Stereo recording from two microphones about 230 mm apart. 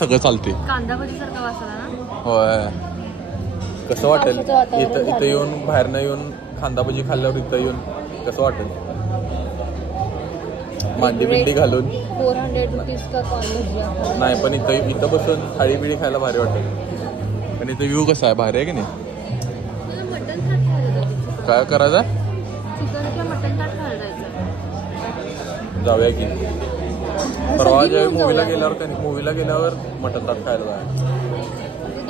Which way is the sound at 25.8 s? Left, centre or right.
Centre.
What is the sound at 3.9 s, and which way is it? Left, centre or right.
A man's voice, centre.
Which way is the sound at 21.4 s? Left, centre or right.
Left.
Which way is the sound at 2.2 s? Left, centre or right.
Left.